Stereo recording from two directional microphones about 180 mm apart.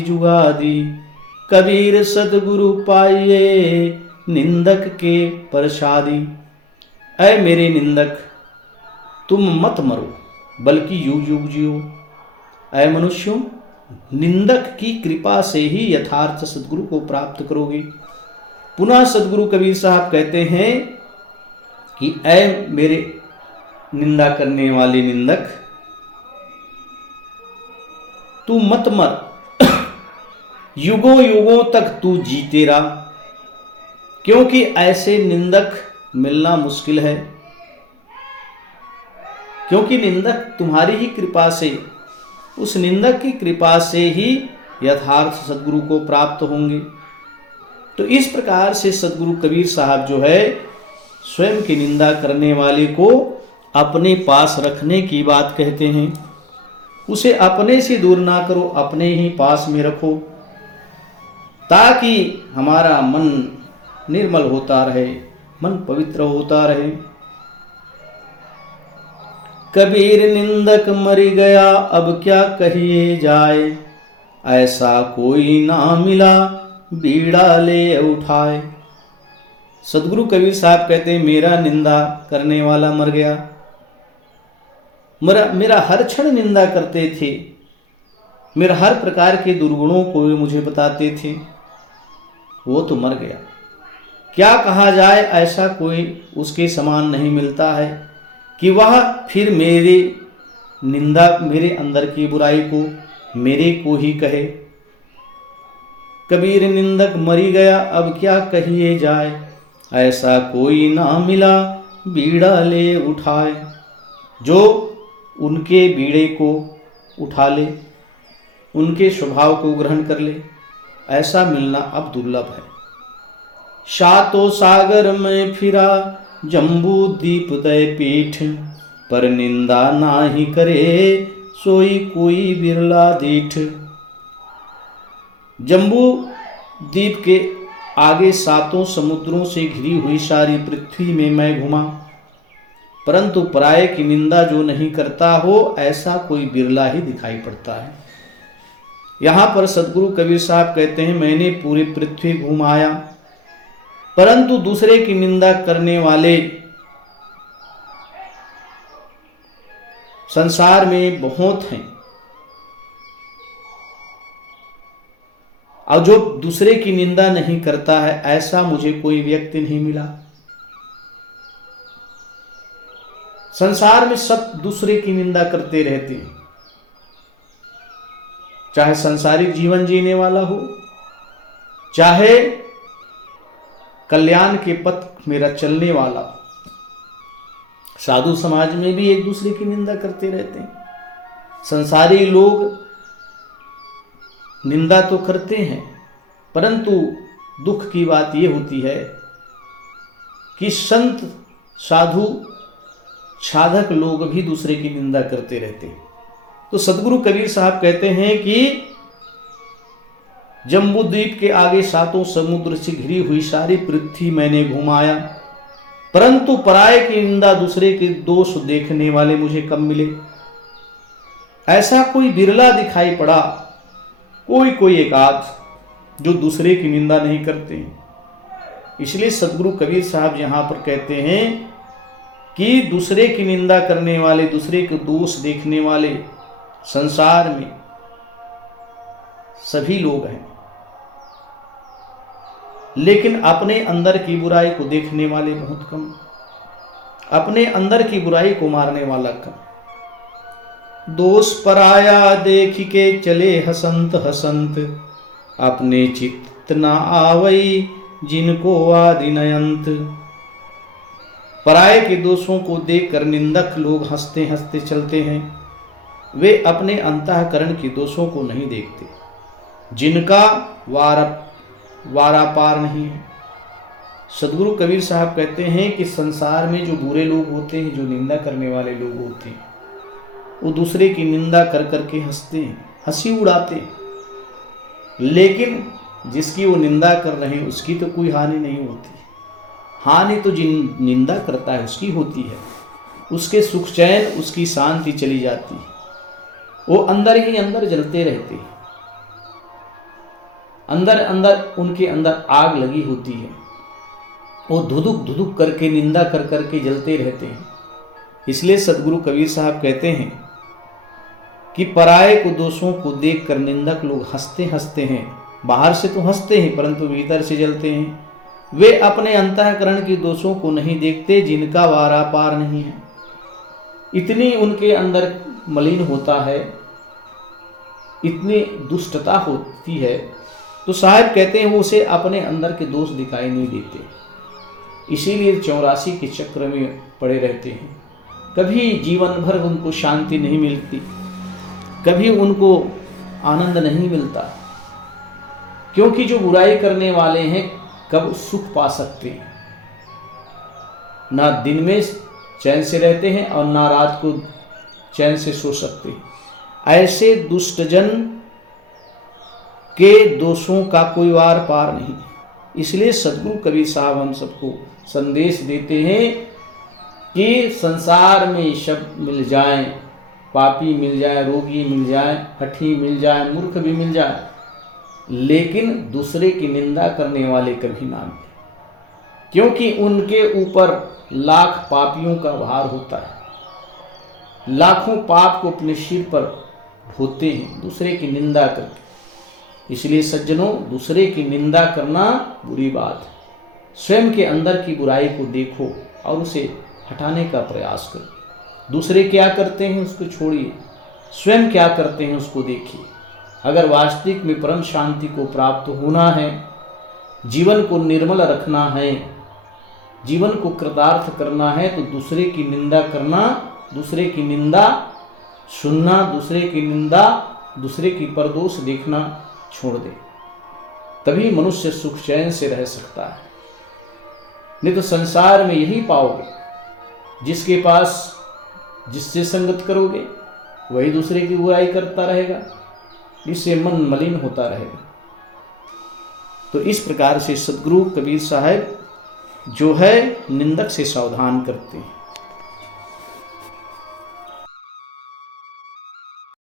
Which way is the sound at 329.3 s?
40° left (ahead or behind).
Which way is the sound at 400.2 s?
40° left (ahead or behind).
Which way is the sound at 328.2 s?
40° left (ahead or behind).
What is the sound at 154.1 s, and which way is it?
Speech, 40° left (ahead or behind).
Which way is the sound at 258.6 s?
40° left (ahead or behind).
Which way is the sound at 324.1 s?
40° left (ahead or behind).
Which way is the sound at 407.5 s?
40° left (ahead or behind).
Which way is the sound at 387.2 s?
40° left (ahead or behind).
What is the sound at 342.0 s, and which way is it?
Speech, 40° left (ahead or behind).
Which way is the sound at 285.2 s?
40° left (ahead or behind).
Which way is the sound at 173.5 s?
40° left (ahead or behind).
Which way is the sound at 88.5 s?
40° left (ahead or behind).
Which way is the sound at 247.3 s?
40° left (ahead or behind).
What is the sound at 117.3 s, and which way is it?
Speech, 40° left (ahead or behind).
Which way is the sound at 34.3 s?
40° left (ahead or behind).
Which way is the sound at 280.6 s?
40° left (ahead or behind).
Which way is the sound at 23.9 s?
40° left (ahead or behind).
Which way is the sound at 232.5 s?
40° left (ahead or behind).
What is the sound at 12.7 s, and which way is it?
Mantra, 40° left (ahead or behind).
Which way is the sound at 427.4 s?
40° left (ahead or behind).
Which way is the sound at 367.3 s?
40° left (ahead or behind).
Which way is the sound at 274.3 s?
40° left (ahead or behind).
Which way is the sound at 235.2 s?
40° left (ahead or behind).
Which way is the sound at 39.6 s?
40° left (ahead or behind).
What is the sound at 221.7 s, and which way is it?
Speech, 40° left (ahead or behind).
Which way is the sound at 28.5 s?
40° left (ahead or behind).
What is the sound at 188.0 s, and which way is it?
Speech, 40° left (ahead or behind).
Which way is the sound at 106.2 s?
40° left (ahead or behind).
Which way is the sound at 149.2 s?
40° left (ahead or behind).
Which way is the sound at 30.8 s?
40° left (ahead or behind).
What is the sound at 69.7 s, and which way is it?
Speech, 40° left (ahead or behind).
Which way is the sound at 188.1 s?
40° left (ahead or behind).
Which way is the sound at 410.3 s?
40° left (ahead or behind).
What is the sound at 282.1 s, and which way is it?
Speech, 40° left (ahead or behind).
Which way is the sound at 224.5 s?
40° left (ahead or behind).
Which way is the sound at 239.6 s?
40° left (ahead or behind).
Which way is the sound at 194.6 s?
40° left (ahead or behind).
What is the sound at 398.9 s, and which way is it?
Speech, 40° left (ahead or behind).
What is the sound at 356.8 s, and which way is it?
Speech, 40° left (ahead or behind).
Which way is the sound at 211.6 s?
40° left (ahead or behind).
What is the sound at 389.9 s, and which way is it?
Speech, 40° left (ahead or behind).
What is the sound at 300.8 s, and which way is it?
Speech, 40° left (ahead or behind).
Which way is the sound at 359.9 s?
40° left (ahead or behind).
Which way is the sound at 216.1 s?
40° left (ahead or behind).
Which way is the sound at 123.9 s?
40° left (ahead or behind).